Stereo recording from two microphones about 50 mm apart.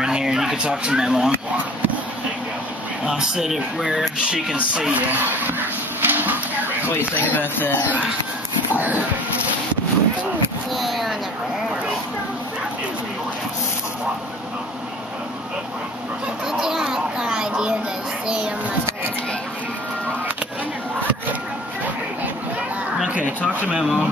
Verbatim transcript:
In here, you can talk to Memo. I'll set it where she can see you. What do you think about that? I think you have the idea to say on my birthday. Okay, talk to Memo.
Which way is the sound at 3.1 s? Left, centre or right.
Centre.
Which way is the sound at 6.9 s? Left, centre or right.
Left.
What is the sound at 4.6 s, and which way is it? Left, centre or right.
Speech, right.